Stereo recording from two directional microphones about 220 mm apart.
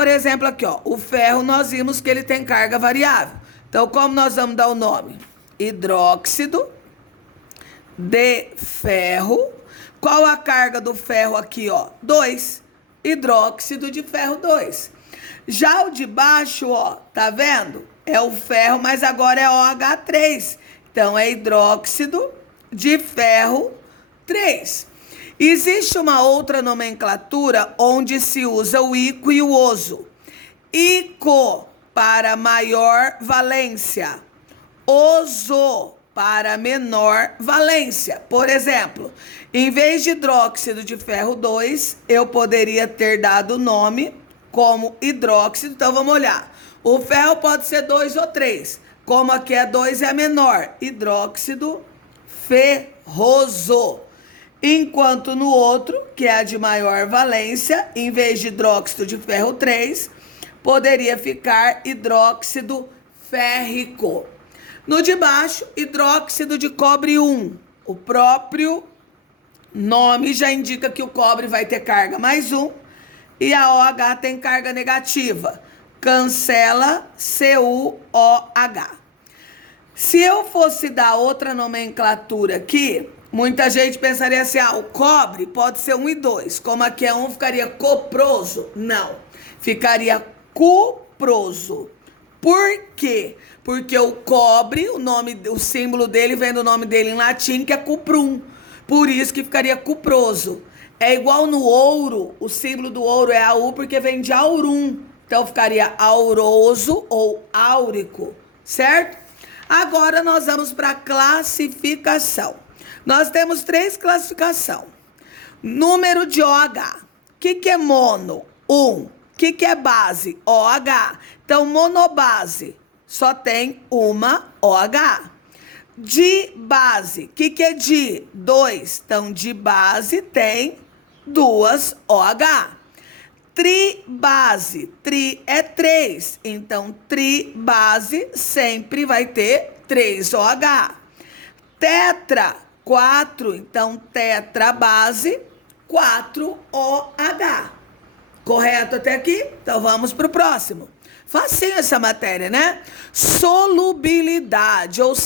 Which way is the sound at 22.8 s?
40° left (ahead or behind).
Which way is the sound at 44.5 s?
40° left (ahead or behind).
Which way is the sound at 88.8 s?
45° left (ahead or behind).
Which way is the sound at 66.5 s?
45° left (ahead or behind).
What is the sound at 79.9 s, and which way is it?
A woman's voice, 40° left (ahead or behind).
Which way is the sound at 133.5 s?
45° left (ahead or behind).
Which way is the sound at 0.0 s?
45° left (ahead or behind).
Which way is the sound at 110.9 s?
45° left (ahead or behind).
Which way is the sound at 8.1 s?
45° left (ahead or behind).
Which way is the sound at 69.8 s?
40° left (ahead or behind).